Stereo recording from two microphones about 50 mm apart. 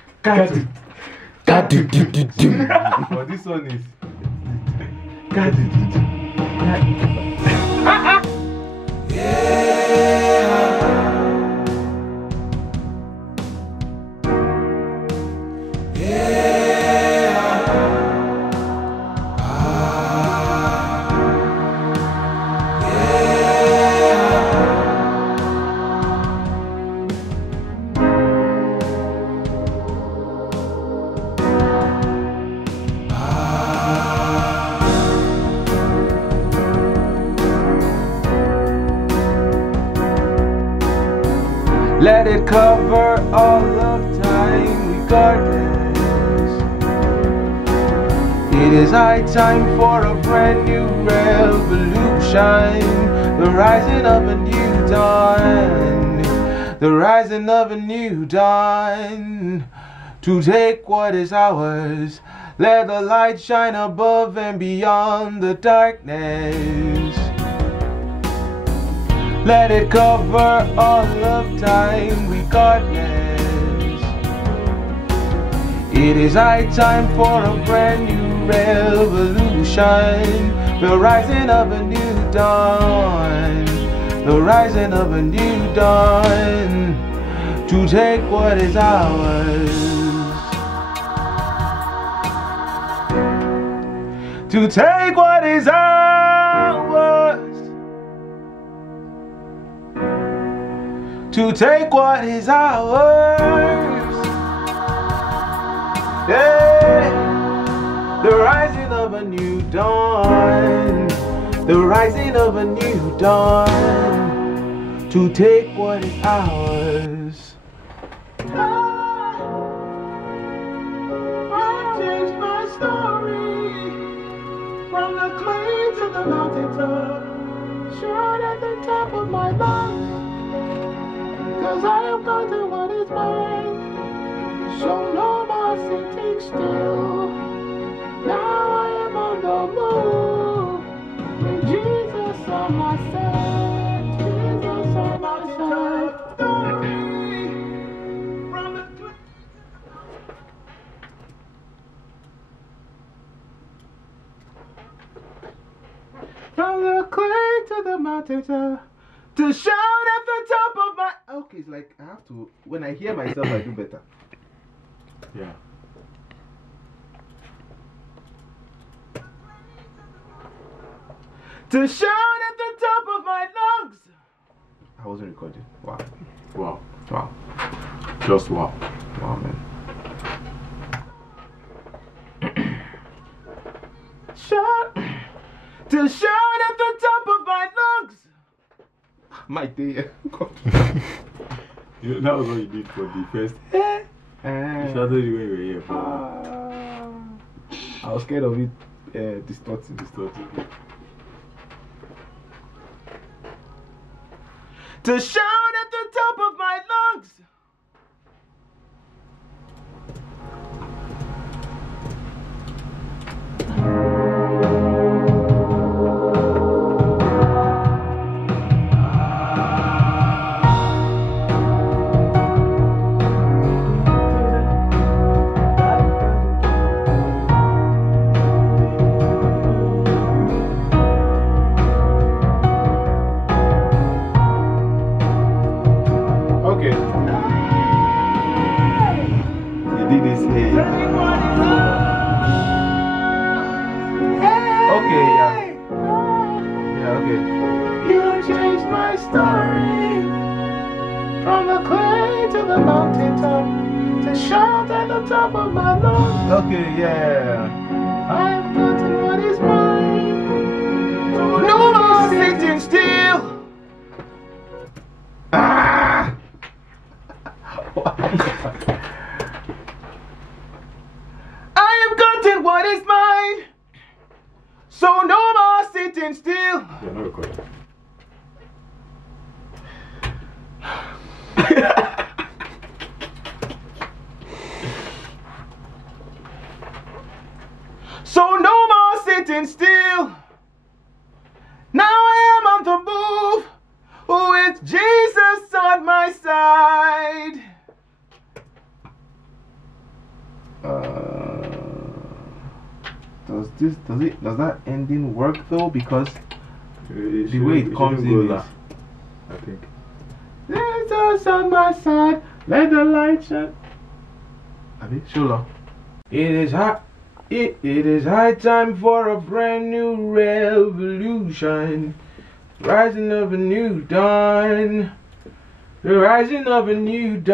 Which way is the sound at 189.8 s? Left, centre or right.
Left.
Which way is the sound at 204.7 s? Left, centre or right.
Centre.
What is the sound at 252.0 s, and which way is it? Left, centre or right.
Music, right.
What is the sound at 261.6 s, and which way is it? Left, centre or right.
Music, centre.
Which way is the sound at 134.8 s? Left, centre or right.
Left.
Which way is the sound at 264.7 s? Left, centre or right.
Left.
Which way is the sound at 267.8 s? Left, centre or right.
Right.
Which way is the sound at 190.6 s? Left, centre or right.
Centre.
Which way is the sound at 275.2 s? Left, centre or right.
Centre.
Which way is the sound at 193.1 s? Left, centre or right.
Left.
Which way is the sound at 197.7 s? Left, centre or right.
Left.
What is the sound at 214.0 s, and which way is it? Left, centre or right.
Music, centre.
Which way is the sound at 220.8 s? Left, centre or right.
Right.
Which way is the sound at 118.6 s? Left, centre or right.
Left.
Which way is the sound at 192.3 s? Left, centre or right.
Centre.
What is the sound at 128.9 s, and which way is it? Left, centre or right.
Music, right.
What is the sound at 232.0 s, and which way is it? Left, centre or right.
Music, left.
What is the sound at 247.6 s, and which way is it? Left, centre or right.
Music, centre.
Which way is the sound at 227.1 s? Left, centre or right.
Right.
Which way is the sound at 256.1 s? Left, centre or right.
Left.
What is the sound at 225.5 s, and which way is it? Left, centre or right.
Music, right.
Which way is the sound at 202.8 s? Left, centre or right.
Right.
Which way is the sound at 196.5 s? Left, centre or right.
Right.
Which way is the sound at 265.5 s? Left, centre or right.
Left.